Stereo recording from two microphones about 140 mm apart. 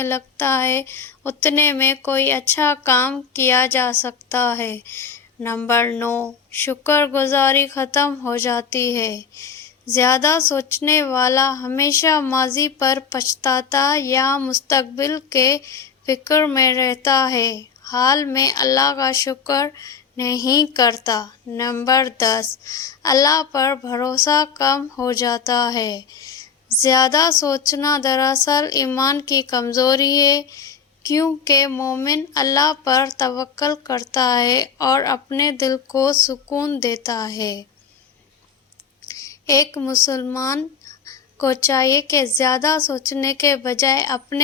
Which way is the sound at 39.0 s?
20° left (ahead or behind).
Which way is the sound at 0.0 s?
15° left (ahead or behind).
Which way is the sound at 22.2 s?
25° left (ahead or behind).